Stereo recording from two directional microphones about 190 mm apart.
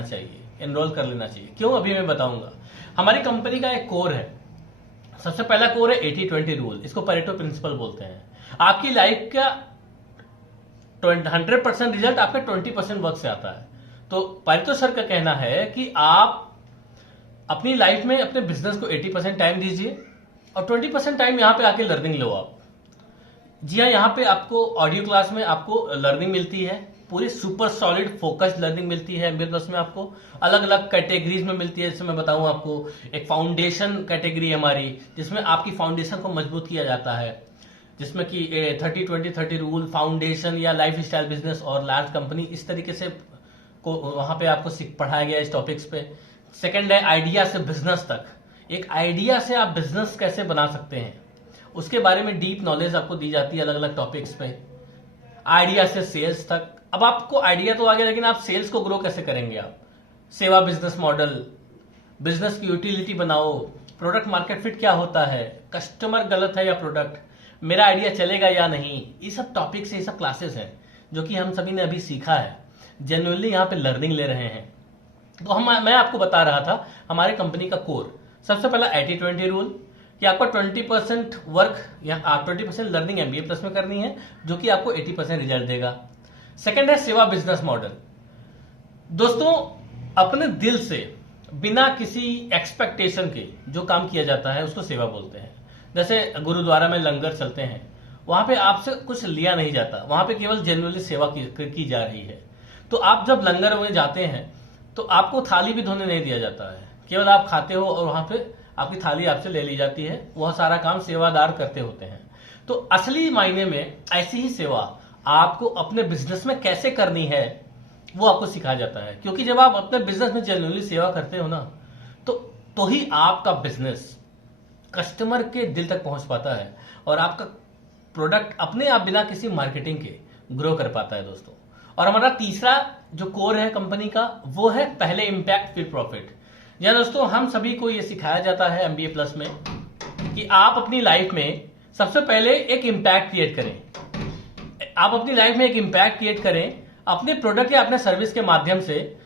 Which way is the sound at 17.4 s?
15° left (ahead or behind).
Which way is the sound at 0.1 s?
15° left (ahead or behind).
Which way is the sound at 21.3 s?
10° left (ahead or behind).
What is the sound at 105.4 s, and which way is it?
Speech, 15° left (ahead or behind).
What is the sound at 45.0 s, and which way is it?
Speech, 15° left (ahead or behind).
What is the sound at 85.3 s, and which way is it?
Speech, 15° left (ahead or behind).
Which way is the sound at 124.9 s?
10° left (ahead or behind).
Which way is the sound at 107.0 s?
10° left (ahead or behind).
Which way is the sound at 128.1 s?
15° left (ahead or behind).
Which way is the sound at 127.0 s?
15° left (ahead or behind).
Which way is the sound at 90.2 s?
10° left (ahead or behind).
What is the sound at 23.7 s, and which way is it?
A man's voice, 15° left (ahead or behind).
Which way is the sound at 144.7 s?
15° left (ahead or behind).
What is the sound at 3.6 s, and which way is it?
A man's voice, 10° left (ahead or behind).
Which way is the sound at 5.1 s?
10° left (ahead or behind).